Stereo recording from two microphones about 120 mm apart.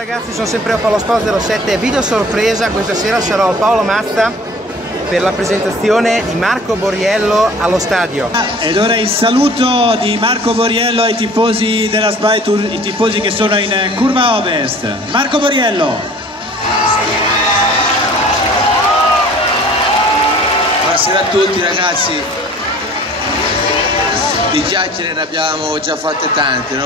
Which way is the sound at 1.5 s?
5° right (ahead or behind).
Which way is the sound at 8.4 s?
50° right (ahead or behind).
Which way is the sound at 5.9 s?
Centre (ahead or behind).